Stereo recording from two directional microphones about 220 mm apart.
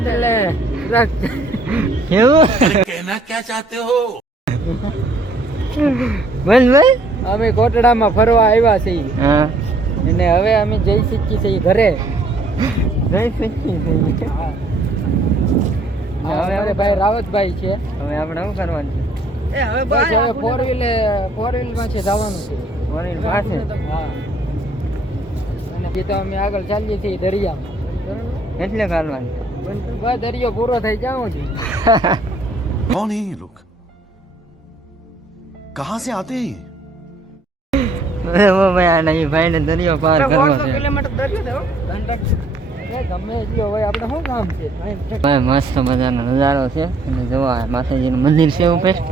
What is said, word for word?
કેવું કહેના ક્યાં ચાહતે હો? બોલ બોલ. અમે કોટડામાં ફરવા આવ્યા છીએ. હા. અને હવે અમે જઈ શકીએ છીએ ઘરે. જઈ શકીએ છીએ. હવે અમે ભાઈ રાવતભાઈ છે. હવે આપણે શું કરવાનું છે? એ હવે બસ હવે ફોર વ્હીલ ફોર વ્હીલ માં છે જવાનું છે. ફોર વ્હીલ પાસે. હા. અને જે તો અમે આગળ ચાલીએ છીએ દરિયામાં. એટલે ચાલવાનું છે. બસ દરિયો પૂરો થઈ જાવ છે. કોણ હે ये लोग? कहां से आते हैं? वो भाई आ नहीं भाई ने दरियो पार करવો છે. કિલોમીટર દરિયો છે હો. એ ગમે એટલો હોય આપણે શું કામ છે? ભાઈ મસ્ત મજાનો નજારો છે. અને જોવા માતાજીનું મંદિર છે ઉપર.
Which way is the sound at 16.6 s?
20° left (ahead or behind).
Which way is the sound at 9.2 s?
15° right (ahead or behind).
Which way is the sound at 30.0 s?
25° left (ahead or behind).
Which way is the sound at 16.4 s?
Centre (ahead or behind).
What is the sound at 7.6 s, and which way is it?
Speech, 5° left (ahead or behind).